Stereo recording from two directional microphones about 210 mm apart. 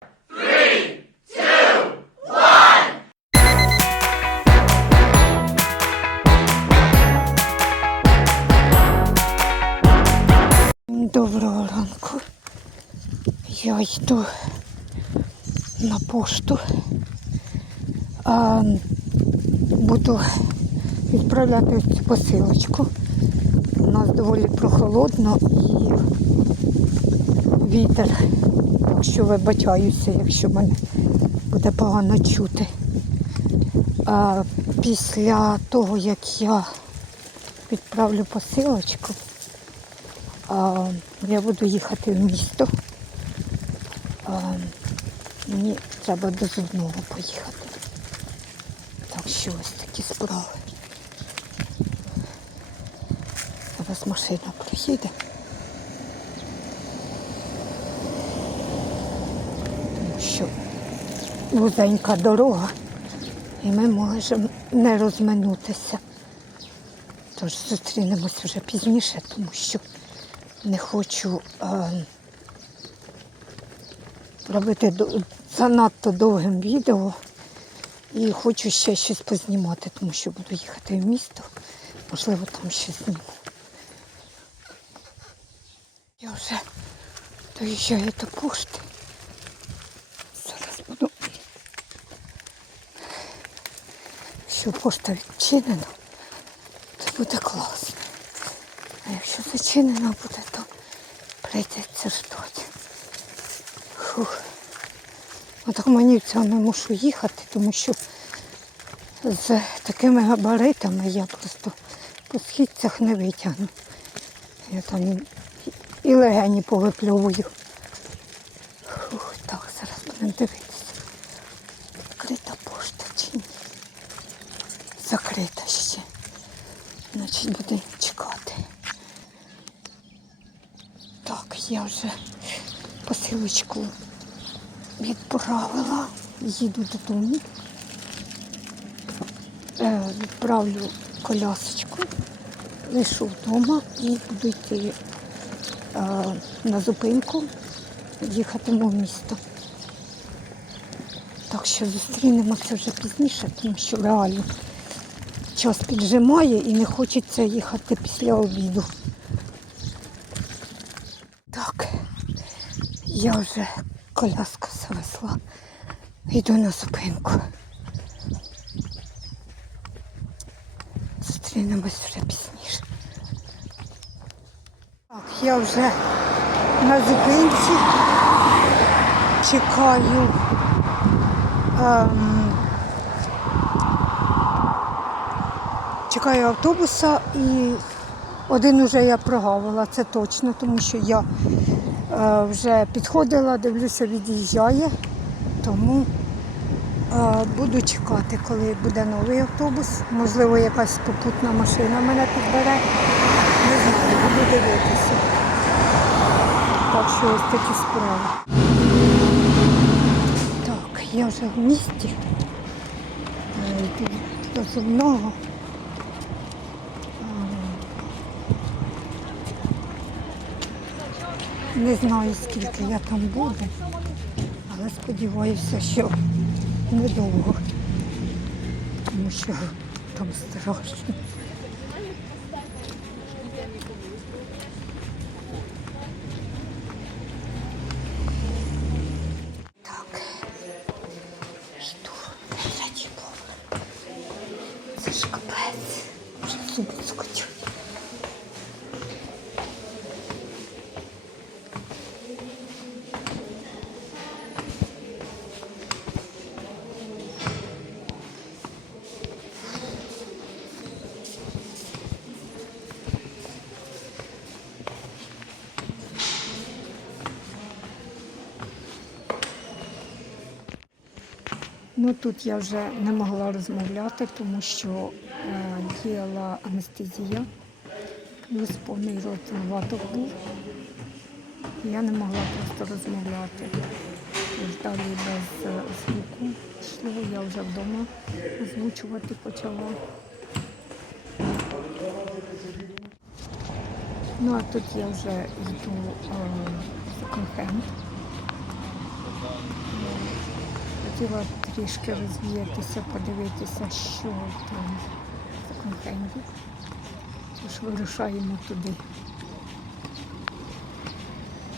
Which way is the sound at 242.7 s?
25° right (ahead or behind).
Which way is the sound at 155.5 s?
Centre (ahead or behind).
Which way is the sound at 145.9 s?
Centre (ahead or behind).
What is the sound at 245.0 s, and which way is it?
Speech, 20° right (ahead or behind).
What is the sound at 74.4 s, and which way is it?
Speech, 5° right (ahead or behind).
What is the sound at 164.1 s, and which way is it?
Speech, 25° left (ahead or behind).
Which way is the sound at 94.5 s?
15° left (ahead or behind).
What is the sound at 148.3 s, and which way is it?
Speech, centre (ahead or behind).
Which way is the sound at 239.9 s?
20° right (ahead or behind).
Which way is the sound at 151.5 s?
Centre (ahead or behind).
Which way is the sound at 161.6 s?
5° right (ahead or behind).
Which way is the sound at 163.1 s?
5° left (ahead or behind).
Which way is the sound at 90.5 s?
5° right (ahead or behind).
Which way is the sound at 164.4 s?
Centre (ahead or behind).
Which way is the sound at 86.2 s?
5° right (ahead or behind).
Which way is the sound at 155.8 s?
5° right (ahead or behind).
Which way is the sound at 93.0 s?
Centre (ahead or behind).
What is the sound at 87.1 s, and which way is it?
Speech, centre (ahead or behind).